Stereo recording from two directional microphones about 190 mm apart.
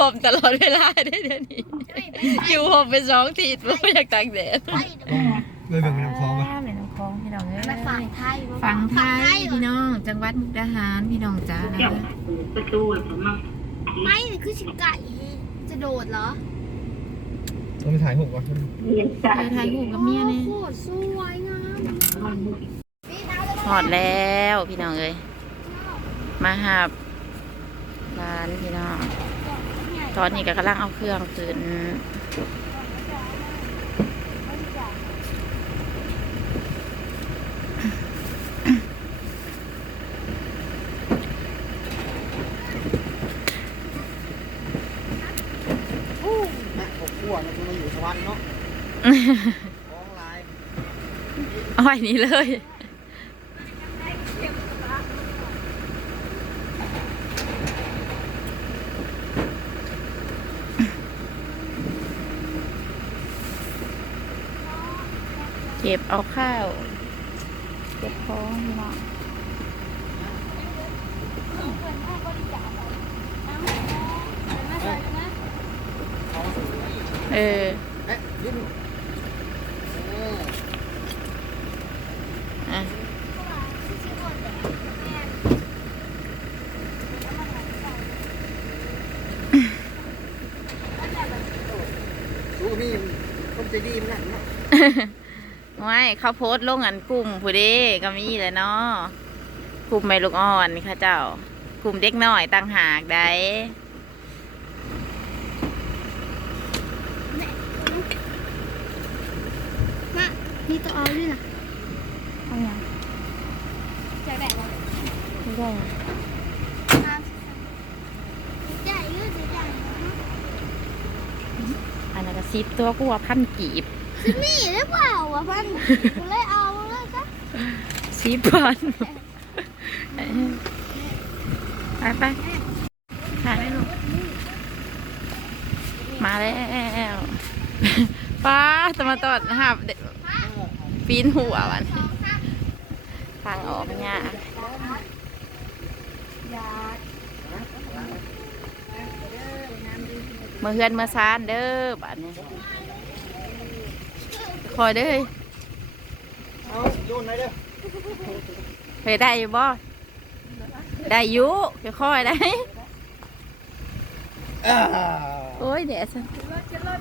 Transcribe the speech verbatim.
ห่มตลอดเวลาได้เดี๋ยวนี้อยู่ห่มเป็นสองทีเพราะอยากตากแดดไปเบิ่งน้ำคลองป่ะไปน้ำคลองพี่น้องเลยฝั่งไทยฝั่งไทยพี่น้องจังหวัดมุกดาหารพี่น้องจ้าประตูไม่คือชิไก่จะโดดเหรอต้องไปถ่ายหูก่อนไปถ่ายหูกับเมียเนี่ยโคตรสวยงามหอดแล้วพี่น้องเลยมาหาร้านพี่น้องตอนนี้ก็กำลังเอาเครื่องขึ้นเอาไว้นี้เลยเก็บเอาข้าวเก็บของเนาะเออจะดีมันเนาะไม่เขาโพสต์ลงอันกลุ่มผู้ดีก็มีเลยเนาะกลุ่มไม่ลูกอ่อนค่ะเจ้ากลุ่มเด็กน้อยต่างหากได้มามีตัวเอาด้วยนะเอาอย่างใจแบกไม่ได้ใหญ่ยืดใหญ่อันนั้นก็ซิปตัวกูว่าพันกีบซิปนี่หรือเปล่าวะพันกูเลยเอาเลยจ้ะซิปพันไปไปถ่ายให้ลูกมาแล้วป้าจะมาตอดหับปีนหัววันทางออกเนี่ยเมื่อเฮือนเมื่อซานเด้อบ้านนี้คอยเด้อเอาโยนไหนเด้อเคยได้บ่ได้ยุค่อยได้โอ้ยเดี๋ยวสัน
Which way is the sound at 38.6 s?
5° left (ahead or behind).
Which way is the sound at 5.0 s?
15° left (ahead or behind).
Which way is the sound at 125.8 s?
10° left (ahead or behind).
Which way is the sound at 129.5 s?
Centre (ahead or behind).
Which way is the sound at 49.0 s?
5° left (ahead or behind).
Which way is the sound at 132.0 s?
5° left (ahead or behind).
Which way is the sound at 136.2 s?
5° left (ahead or behind).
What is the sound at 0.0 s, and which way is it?
A woman's voice, 50° left (ahead or behind).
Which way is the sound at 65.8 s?
5° left (ahead or behind).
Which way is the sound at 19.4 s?
Centre (ahead or behind).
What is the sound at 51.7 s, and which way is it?
A woman's voice, centre (ahead or behind).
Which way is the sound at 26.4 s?
5° left (ahead or behind).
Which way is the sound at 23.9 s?
Centre (ahead or behind).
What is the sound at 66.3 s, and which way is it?
Speech, 15° left (ahead or behind).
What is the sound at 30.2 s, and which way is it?
Speech, centre (ahead or behind).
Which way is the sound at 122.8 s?
10° left (ahead or behind).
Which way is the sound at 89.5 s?
15° left (ahead or behind).